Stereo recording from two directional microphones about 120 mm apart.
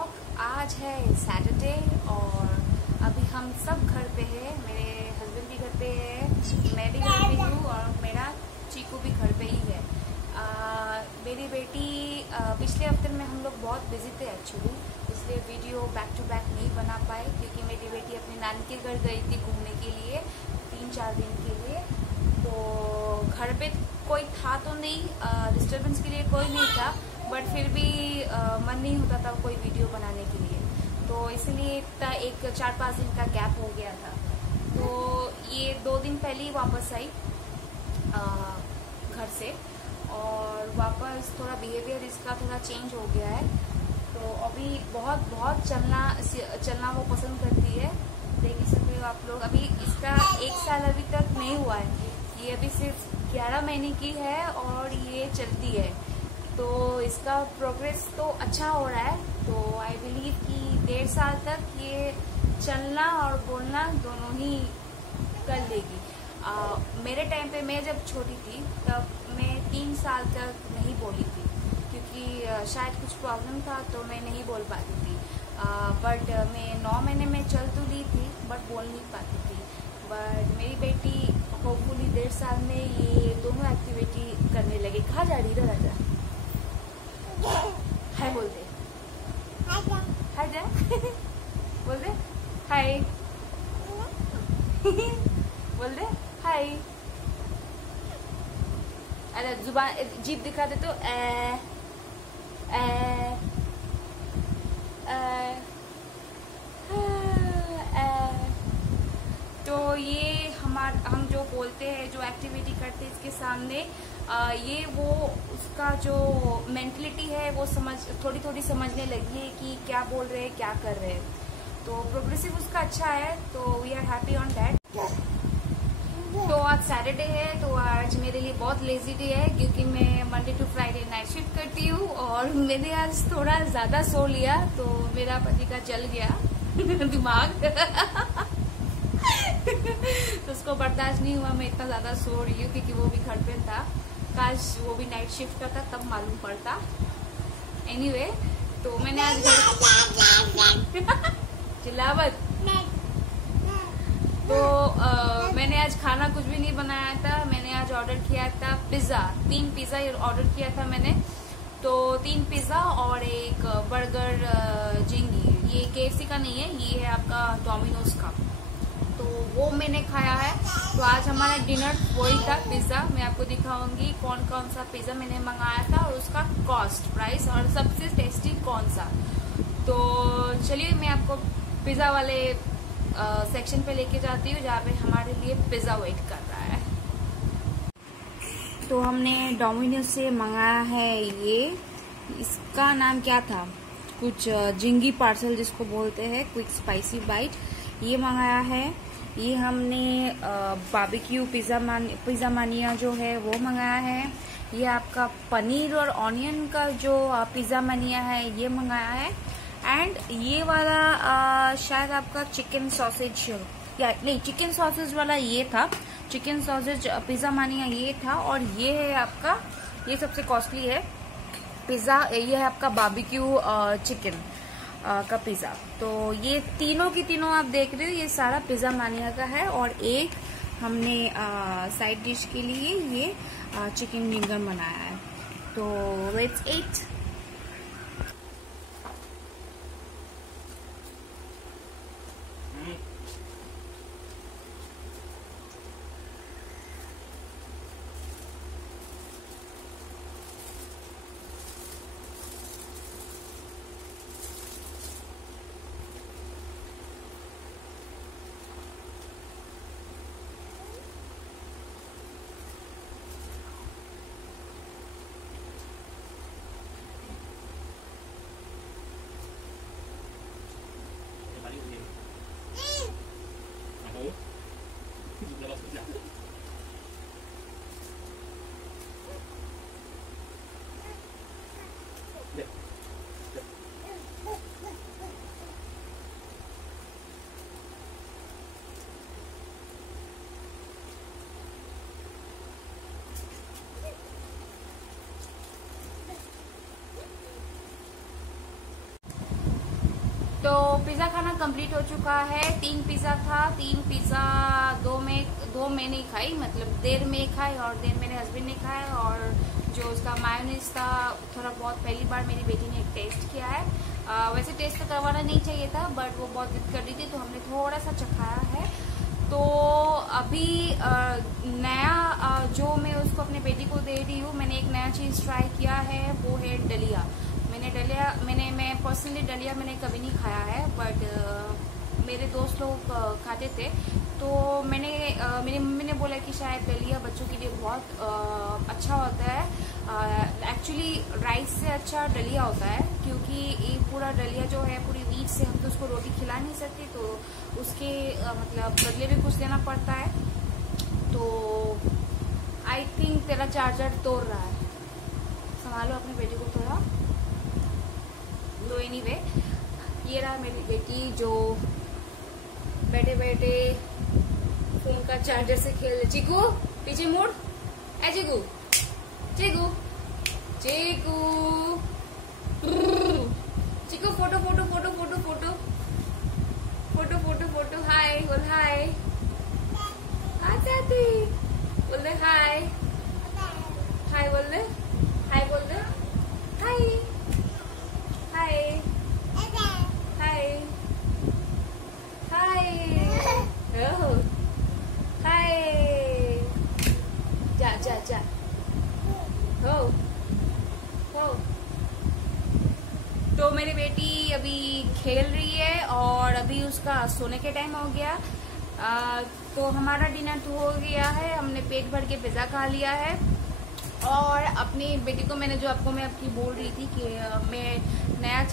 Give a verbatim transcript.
आज है सैटरडे और अभी हम सब घर पे है। मेरे हस्बैंड भी घर पे है, मैं भी घर पे हूँ और मेरा चीकू भी घर पे ही है। आ, मेरी बेटी आ, पिछले हफ्ते में हम लोग बहुत बिजी थे एक्चुअली, इसलिए वीडियो बैक टू बैक नहीं बना पाए क्योंकि मेरी बेटी अपनी नानी के घर गई थी घूमने के लिए तीन चार दिन के लिए। तो घर पे कोई था तो नहीं, डिस्टर्बेंस के लिए कोई नहीं था, बट फिर भी आ, मन नहीं होता था कोई वीडियो बनाने के लिए, तो इसलिए इतना एक चार पाँच दिन का गैप हो गया था। तो ये दो दिन पहले ही वापस आई आ, घर से और वापस थोड़ा बिहेवियर इसका थोड़ा चेंज हो गया है। तो अभी बहुत बहुत चलना चलना वो पसंद करती है, देख ही सकते हो आप लोग। अभी इसका एक साल अभी तक नहीं हुआ है, ये अभी सिर्फ ग्यारह महीने की है और ये चलती है, तो इसका प्रोग्रेस तो अच्छा हो रहा है। तो आई बिलीव कि डेढ़ साल तक ये चलना और बोलना दोनों ही कर लेगी। आ, मेरे टाइम पे मैं जब छोटी थी तब मैं तीन साल तक नहीं बोली थी क्योंकि शायद कुछ प्रॉब्लम था तो मैं नहीं बोल पाती थी, बट मैं नौ महीने में चल तो ली थी बट बोल नहीं पाती थी। बट मेरी बेटी होपफुली डेढ़ साल में ये दोनों एक्टिविटी करने लगे। कहाँ जा रही? इधर आ जा, हाय बोल दे, हाय जा बोल दे, हाय बोल दे, हाय। अरे जुबान जीभ दिखा दे तो ए ए तो ये हमार हम जो बोलते हैं, जो एक्टिविटी करते हैं इसके सामने, आ, ये वो उसका जो मेंटलिटी है वो समझ थोड़ी थोड़ी समझने लगी है कि क्या बोल रहे हैं, क्या कर रहे हैं। तो प्रोग्रेसिव उसका अच्छा है, तो we are happy on that. तो आज सैटरडे है, तो आज मेरे लिए बहुत लेजी डे है क्योंकि मैं Monday to Friday night shift करती हूँ और मैंने आज थोड़ा ज्यादा सो लिया तो मेरा पति का जल गया दिमाग तो उसको बर्दाश्त नहीं हुआ मैं इतना ज्यादा सो रही हूँ क्योंकि वो भी घर पे था। काश वो भी नाइट शिफ्ट करता तब मालूम पड़ता। एनीवे anyway, तो मैंने आज चिल्लावत तो आ, मैंने आज खाना कुछ भी नहीं बनाया था। मैंने आज ऑर्डर किया था पिज्जा, तीन पिज्जा ऑर्डर किया था मैंने, तो तीन पिज्जा और एक बर्गर जिंगी। ये केएफसी का नहीं है, ये है आपका डोमिनोज का, तो वो मैंने खाया है। तो आज हमारा डिनर वही था, पिज्जा। मैं आपको दिखाऊंगी कौन कौन सा पिज्जा मैंने मंगाया था और उसका कॉस्ट प्राइस और सबसे टेस्टी कौन सा। तो चलिए मैं आपको पिज्जा वाले सेक्शन पे लेके जाती हूँ जहाँ पे हमारे लिए पिज्जा वेट कर रहा है। तो हमने डोमिनोज से मंगाया है, ये इसका नाम क्या था, कुछ जिंगी पार्सल जिसको बोलते हैं, क्विक स्पाइसी बाइट, ये मंगाया है। ये हमने बारबेक्यू पिज्जा मान पिज्जा मानिया जो है वो मंगाया है। ये आपका पनीर और ऑनियन का जो पिज्जा मानिया है ये मंगाया है। एंड ये वाला आ, शायद आपका चिकन सॉसेज या नहीं, चिकन सॉसेज वाला ये था, चिकन सॉसेज पिज्जा मानिया ये था। और ये है आपका, ये सबसे कॉस्टली है, पिज्जा, ये है आपका बारबेक्यू चिकन का पिज्जा। तो ये तीनों की तीनों आप देख रहे हो, ये सारा पिज्जा मानिया का है। और एक हमने साइड डिश के लिए ये चिकन विंगर बनाया है। तो लेट्स ईट। तो पिज्जा खाना कंप्लीट हो चुका है। तीन पिज्जा था, तीन पिज्जा दो में दो में नहीं खाई, मतलब देर में खाई और देर मेरे हस्बैंड ने खाया। और जो उसका मायोनीज था थोड़ा बहुत पहली बार मेरी बेटी ने टेस्ट किया है। आ, वैसे टेस्ट तो करवाना नहीं चाहिए था, बट वो बहुत जिद कर रही थी तो हमने थोड़ा सा चखाया है। तो अभी आ, नया आ, जो मैं उसको अपने बेटी को दे रही हूँ, मैंने एक नया चीज़ ट्राई किया है, वो है दलिया। मैंने दलिया मैंने मैं पर्सनली दलिया मैंने कभी नहीं खाया है, बट आ, मेरे दोस्त लोग खाते थे। तो मैंने आ, मेरी मम्मी ने बोला कि शायद दलिया बच्चों के लिए बहुत आ, अच्छा होता है। एक्चुअली राइस से अच्छा दलिया होता है, क्योंकि ये पूरा दलिया जो है पूरी वीट से हम तो उसको रोटी खिला नहीं सकते, तो उसके आ, मतलब बदले भी कुछ देना पड़ता है। तो आई थिंक तेरा चार्जर तोड़ रहा है, संभालो अपनी बेटी को थोड़ा। तो एनीवे ये रहा मेरी बेटी जो बैठे बैठे फोन का चार्जर से खेल रही। चीकू पीछे मुड़, ए चीकू चीकू चीकू चीकू photo photo photo photo photo photo photo photo हाय बोल, हाय अच्छा थी बोल दे, हाय हाय बोल दे, हाय बोल दे, हाय हाय हाय हाय हाय जा जा जा हो हो। तो मेरी बेटी अभी खेल रही है और अभी उसका सोने के टाइम हो गया। आ, तो हमारा डिनर तो हो गया है, हमने पेट भर के पिज्जा खा लिया है। और अपनी बेटी को मैंने जो आपको मैं आपकी बोल रही थी कि मैं नया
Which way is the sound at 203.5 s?
5° right (ahead or behind).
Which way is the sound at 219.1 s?
5° right (ahead or behind).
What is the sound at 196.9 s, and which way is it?
A woman's voice, 35° right (ahead or behind).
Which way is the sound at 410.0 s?
15° left (ahead or behind).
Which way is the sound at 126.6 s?
10° right (ahead or behind).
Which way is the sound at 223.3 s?
5° right (ahead or behind).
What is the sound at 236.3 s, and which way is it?
Speech, 20° right (ahead or behind).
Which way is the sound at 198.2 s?
20° right (ahead or behind).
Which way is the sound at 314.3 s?
5° right (ahead or behind).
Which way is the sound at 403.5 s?
Centre (ahead or behind).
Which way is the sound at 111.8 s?
Centre (ahead or behind).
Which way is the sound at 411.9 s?
5° left (ahead or behind).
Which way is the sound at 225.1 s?
10° right (ahead or behind).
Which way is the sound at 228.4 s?
15° right (ahead or behind).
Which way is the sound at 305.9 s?
5° right (ahead or behind).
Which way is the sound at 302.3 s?
5° right (ahead or behind).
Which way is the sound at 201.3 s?
20° right (ahead or behind).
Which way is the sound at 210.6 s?
15° right (ahead or behind).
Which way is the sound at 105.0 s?
5° left (ahead or behind).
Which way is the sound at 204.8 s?
10° right (ahead or behind).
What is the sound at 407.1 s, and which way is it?
A woman's voice, centre (ahead or behind).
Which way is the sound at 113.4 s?
Centre (ahead or behind).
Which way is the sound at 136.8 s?
Centre (ahead or behind).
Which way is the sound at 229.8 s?
35° right (ahead or behind).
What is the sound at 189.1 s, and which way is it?
A woman's voice, 15° right (ahead or behind).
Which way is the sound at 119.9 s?
Centre (ahead or behind).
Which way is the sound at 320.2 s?
Centre (ahead or behind).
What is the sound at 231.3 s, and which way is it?
Speech, 25° right (ahead or behind).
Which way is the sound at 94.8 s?
10° left (ahead or behind).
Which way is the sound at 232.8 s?
30° right (ahead or behind).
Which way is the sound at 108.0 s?
5° left (ahead or behind).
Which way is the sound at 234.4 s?
35° right (ahead or behind).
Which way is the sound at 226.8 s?
15° right (ahead or behind).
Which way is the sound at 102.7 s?
5° left (ahead or behind).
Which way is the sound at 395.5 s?
90° left.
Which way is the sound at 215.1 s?
Centre (ahead or behind).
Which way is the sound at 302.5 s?
5° right (ahead or behind).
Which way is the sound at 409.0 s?
5° left (ahead or behind).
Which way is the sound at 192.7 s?
35° right (ahead or behind).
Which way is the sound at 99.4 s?
10° left (ahead or behind).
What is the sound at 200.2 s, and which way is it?
A woman's voice, 10° right (ahead or behind).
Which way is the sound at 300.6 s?
10° right (ahead or behind).